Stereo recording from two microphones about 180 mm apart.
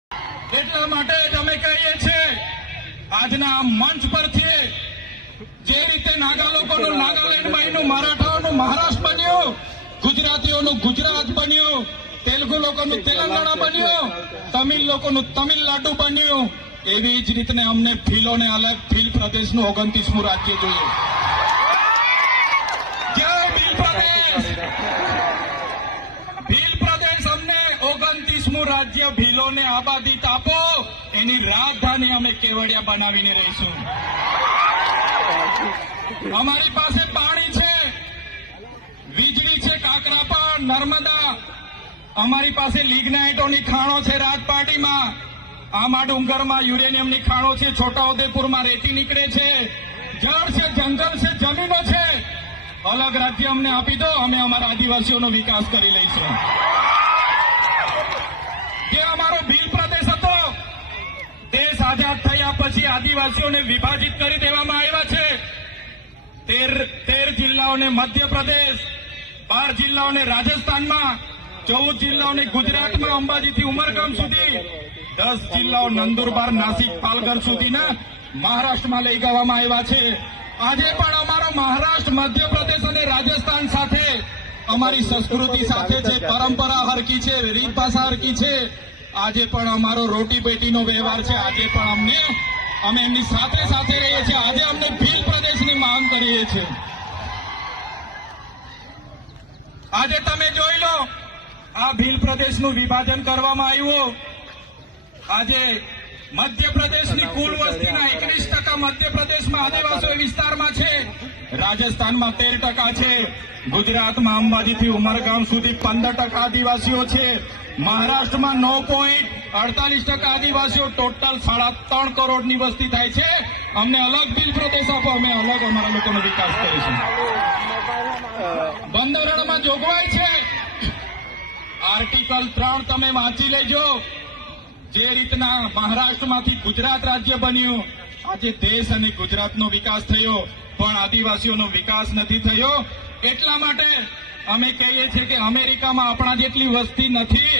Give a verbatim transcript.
એટલા માટે જ અમે કહીએ છીએ આજના મંચ પરથી જે રીતે નાગા લોકોનું નાગાલેન્ડ બન્યું, મરાઠાઓનું મહારાષ્ટ્ર બન્યું, ગુજરાતીઓનું ગુજરાત બન્યું, તેલુગુ લોકોનું તેલંગાણા બન્યું, તમિલ લોકોનું તમિલનાડુ બન્યું, એવી જ રીતે અમને ભીલોને અલગ ભીલ પ્રદેશનું ઓગણત્રીસમું રાજ્ય જોઈએ. જય ભીલ પ્રદેશ! ભીલ પ્રદેશ અમને ઓગણત્રીસમું રાજ્ય ભીલોને આબાદી આપો, એની રાજધાની અમે કેવડિયા બનાવીને રહીશું. અમારી પાસે પાણી છે, વીજળી છે, કાકરાપાર, નર્મદા, અમારી પાસે લિગ્નાઇટોની ખાણો છે રાજપાટીમાં, આમા ડુંગરમાં યુરેનિયમની ખાણો છે, છોટાઉદેપુરમાં રેતી નીકળે છે, જળ છે, જંગલ છે, જમીનો છે. અલગ રાજ્ય અમને આપી દો, અમે અમારા આદિવાસીઓનો વિકાસ કરી લઈશું. જે અમારો ભીલ પ્રદેશ હતો, દેશ આઝાદ થયા પછી આદિવાસીઓને વિભાજિત કરી દેવામાં આવ્યા છે. તેર તેર જિલ્લાઓને મધ્યપ્રદેશ, બાર જિલ્લાઓને રાજસ્થાનમાં, ચૌદ જિલ્લાઓને ગુજરાતમાં અંબાજીથી ઉમરગામ સુધી, દસ જિલ્લાઓ નંદુરબાર, નાસિક, પાલઘર સુધીના મહારાષ્ટ્રમાં લઈ જવામાં આવ્યા છે. આજે પણ અમારો મહારાષ્ટ્ર, મધ્યપ્રદેશ અને રાજસ્થાન સાથે અમારી સંસ્કૃતિ સાથે છે, પરંપરા હરકી છે, રીત ભાષા હરકી છે. આજે પણ અમારો રોટી બેટીનો વ્યવહાર છે. આજે પણ અમને અમે એમની સાથે સાથે રહીએ છીએ. આજે અમને ભીલ પ્રદેશની માંગ કરીએ છીએ. આજે તમે જોઈ લો, આ ભીલ પ્રદેશનું વિભાજન કરવામાં આવ્યું. આજે મધ્યપ્રદેશની કુલ વસ્તીના એકવીસ ટકા મધ્યપ્રદેશમાં આદિવાસી વિસ્તારમાં છે, રાજસ્થાનમાં તેર ટકા છે, ગુજરાતમાં અંબાજીથી ઉમરગામ સુધી પંદર ટકા આદિવાસીઓ છે, મહારાષ્ટ્રમાં નવ પોઈન્ટ અડતાલીસ ટકા આદિવાસીઓ, ટોટલ સાડા ત્રણ કરોડની વસ્તી થાય છે. અમને અલગ ભીલ પ્રદેશ આપો, અમે અલગ અમારા લોકોનો વિકાસ કરીશું. બંધારણમાં જોગવાઈ છે, આર્ટિકલ ત્રણ તમે વાંચી લેજો. જે રીતના મહારાષ્ટ્રમાંથી ગુજરાત રાજ્ય બન્યું, આજે દેશ અને ગુજરાતનો વિકાસ થયો, પણ આદિવાસીઓનો વિકાસ નથી થયો. એટલા માટે અમે કહીએ છીએ કે અમેરિકામાં આપણા જેટલી વસ્તી નથી.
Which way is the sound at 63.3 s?
15° right (ahead or behind).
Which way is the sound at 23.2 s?
15° right (ahead or behind).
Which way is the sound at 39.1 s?
20° right (ahead or behind).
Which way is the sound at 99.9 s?
25° right (ahead or behind).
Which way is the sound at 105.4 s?
20° right (ahead or behind).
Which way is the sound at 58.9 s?
20° right (ahead or behind).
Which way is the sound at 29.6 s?
20° right (ahead or behind).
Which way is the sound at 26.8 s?
20° right (ahead or behind).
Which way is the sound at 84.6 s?
20° right (ahead or behind).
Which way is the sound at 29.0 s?
20° right (ahead or behind).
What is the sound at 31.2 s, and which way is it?
A man's voice, 20° right (ahead or behind).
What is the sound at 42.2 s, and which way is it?
A man's voice, 20° right (ahead or behind).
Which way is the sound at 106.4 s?
15° right (ahead or behind).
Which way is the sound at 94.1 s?
25° right (ahead or behind).